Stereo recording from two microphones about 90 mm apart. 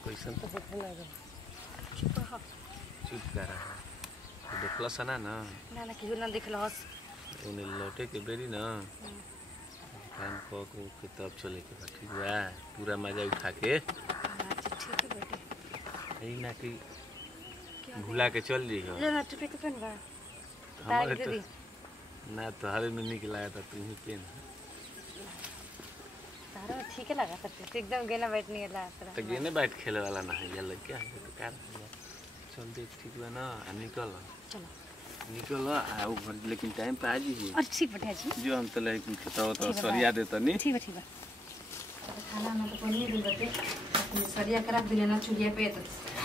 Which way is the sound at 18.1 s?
10° right (ahead or behind).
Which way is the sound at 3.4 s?
5° right (ahead or behind).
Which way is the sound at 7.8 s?
5° right (ahead or behind).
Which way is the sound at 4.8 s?
5° right (ahead or behind).